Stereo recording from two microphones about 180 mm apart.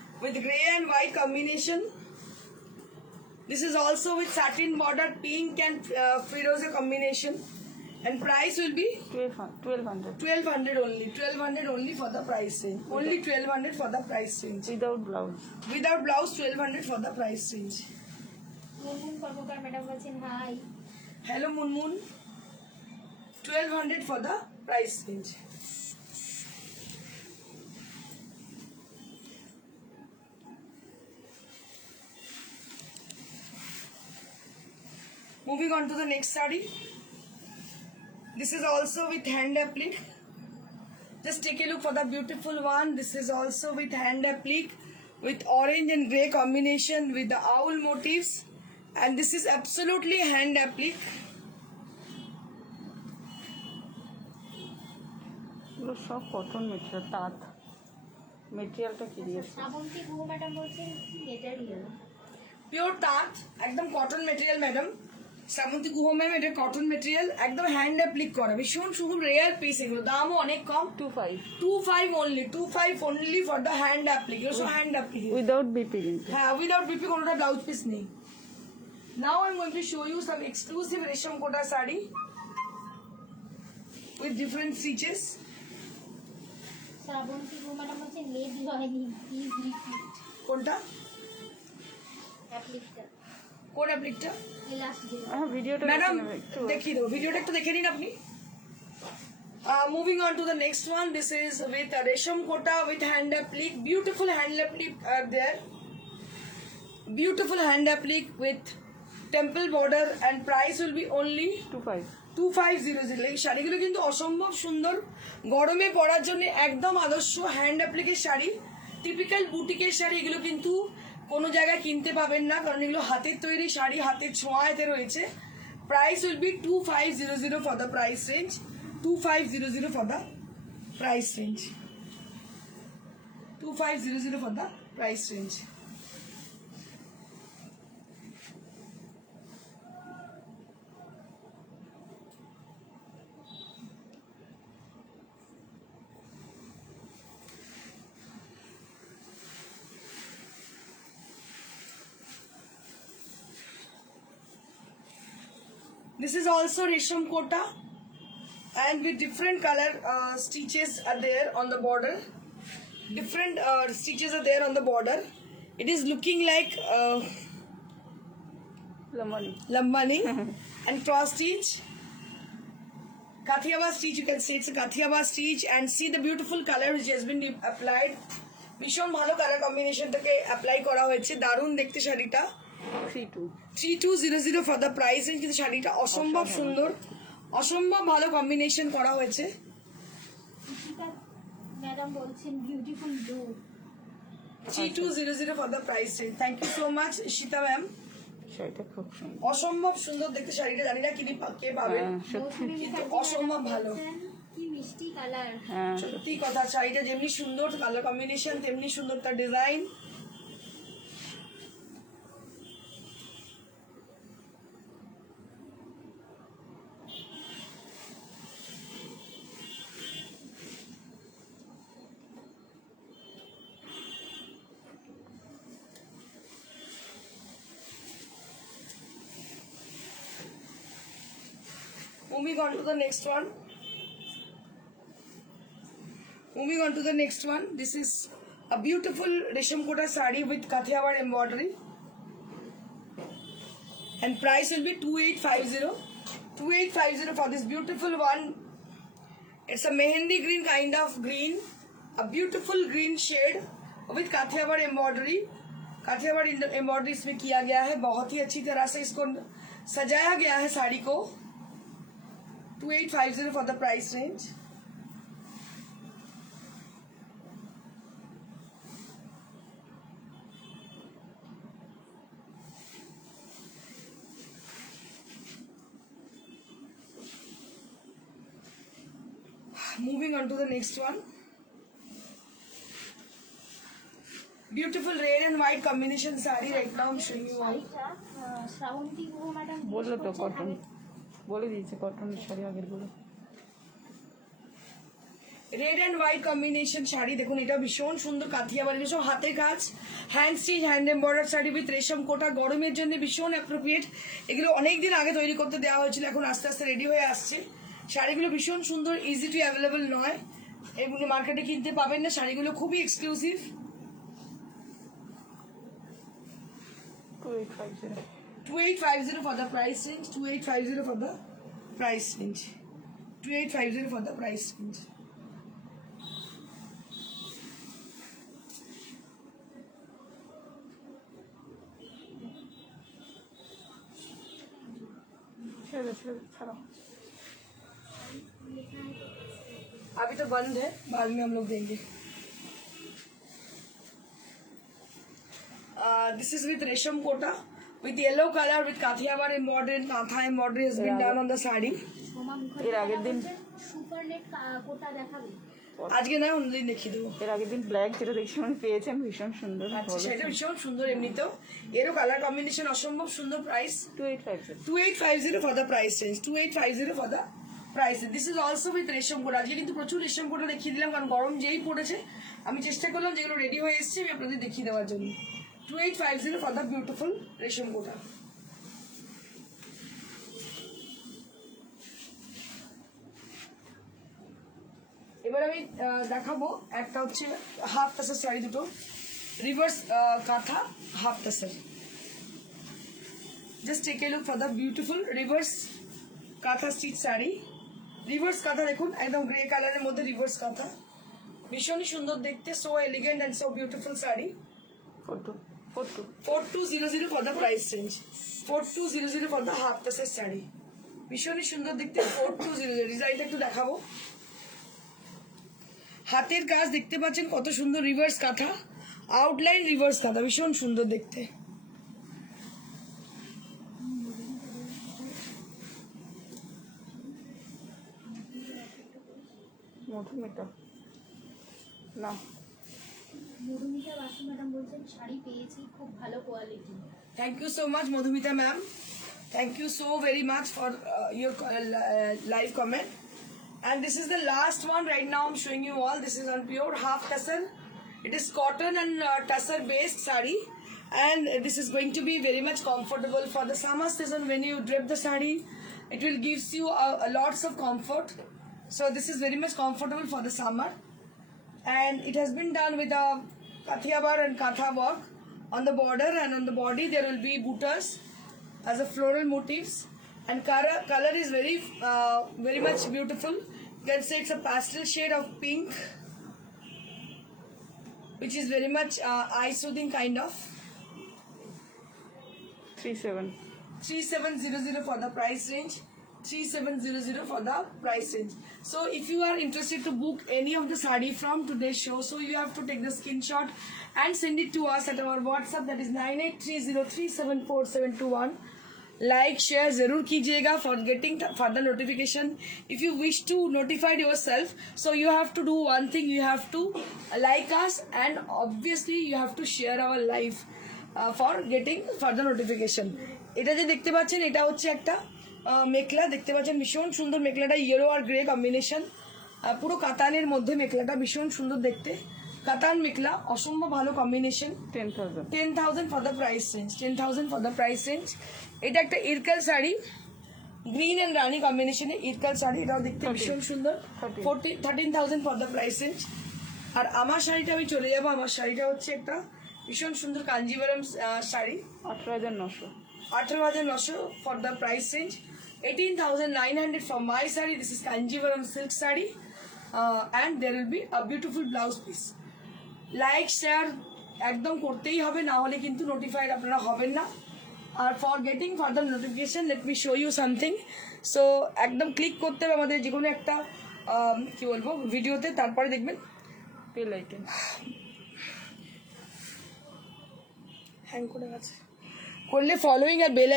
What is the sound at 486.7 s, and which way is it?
Speech, 30° left (ahead or behind).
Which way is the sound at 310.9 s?
50° left (ahead or behind).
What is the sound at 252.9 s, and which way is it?
Speech, 30° left (ahead or behind).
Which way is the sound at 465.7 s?
50° left (ahead or behind).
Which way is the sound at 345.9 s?
50° left (ahead or behind).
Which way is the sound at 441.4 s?
60° left (ahead or behind).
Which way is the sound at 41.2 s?
30° left (ahead or behind).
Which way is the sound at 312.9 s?
50° left (ahead or behind).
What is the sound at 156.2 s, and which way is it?
A woman's voice, 35° left (ahead or behind).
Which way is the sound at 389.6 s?
55° left (ahead or behind).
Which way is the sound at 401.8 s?
30° left (ahead or behind).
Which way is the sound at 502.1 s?
40° left (ahead or behind).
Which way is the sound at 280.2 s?
65° left (ahead or behind).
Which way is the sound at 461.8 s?
25° left (ahead or behind).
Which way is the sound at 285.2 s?
75° left (ahead or behind).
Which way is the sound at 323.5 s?
50° left (ahead or behind).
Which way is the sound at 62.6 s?
30° left (ahead or behind).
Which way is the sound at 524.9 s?
5° left (ahead or behind).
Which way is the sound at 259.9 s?
25° left (ahead or behind).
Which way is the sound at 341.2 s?
60° left (ahead or behind).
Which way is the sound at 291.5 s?
10° right (ahead or behind).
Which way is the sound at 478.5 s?
45° left (ahead or behind).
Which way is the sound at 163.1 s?
50° left (ahead or behind).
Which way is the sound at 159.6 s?
25° left (ahead or behind).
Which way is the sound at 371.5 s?
30° left (ahead or behind).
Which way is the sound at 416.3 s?
60° left (ahead or behind).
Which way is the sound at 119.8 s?
30° left (ahead or behind).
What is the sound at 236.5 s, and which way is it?
Speech, 50° left (ahead or behind).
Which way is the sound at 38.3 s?
45° left (ahead or behind).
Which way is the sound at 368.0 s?
30° left (ahead or behind).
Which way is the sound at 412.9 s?
45° left (ahead or behind).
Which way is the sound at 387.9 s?
25° left (ahead or behind).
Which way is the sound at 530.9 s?
30° left (ahead or behind).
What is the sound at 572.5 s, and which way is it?
A woman's voice, 15° left (ahead or behind).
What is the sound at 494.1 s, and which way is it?
Speech, 25° left (ahead or behind).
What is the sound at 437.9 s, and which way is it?
Speech, 70° left (ahead or behind).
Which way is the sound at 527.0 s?
15° left (ahead or behind).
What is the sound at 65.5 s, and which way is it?
A woman's voice, 60° left (ahead or behind).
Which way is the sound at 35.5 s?
55° left (ahead or behind).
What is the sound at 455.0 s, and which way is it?
A woman's voice, 25° left (ahead or behind).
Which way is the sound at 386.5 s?
Centre (ahead or behind).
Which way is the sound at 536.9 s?
40° left (ahead or behind).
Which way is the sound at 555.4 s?
25° left (ahead or behind).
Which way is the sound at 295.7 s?
30° left (ahead or behind).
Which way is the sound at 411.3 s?
60° left (ahead or behind).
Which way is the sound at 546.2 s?
30° left (ahead or behind).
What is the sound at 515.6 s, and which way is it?
Speech, 45° left (ahead or behind).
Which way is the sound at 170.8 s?
35° left (ahead or behind).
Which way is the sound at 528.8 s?
Centre (ahead or behind).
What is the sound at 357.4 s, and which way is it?
Speech, centre (ahead or behind).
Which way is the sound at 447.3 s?
20° left (ahead or behind).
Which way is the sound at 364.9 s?
30° left (ahead or behind).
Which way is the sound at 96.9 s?
50° left (ahead or behind).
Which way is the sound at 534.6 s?
25° left (ahead or behind).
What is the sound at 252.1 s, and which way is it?
A woman's voice, 45° left (ahead or behind).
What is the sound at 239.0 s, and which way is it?
Speech, 45° left (ahead or behind).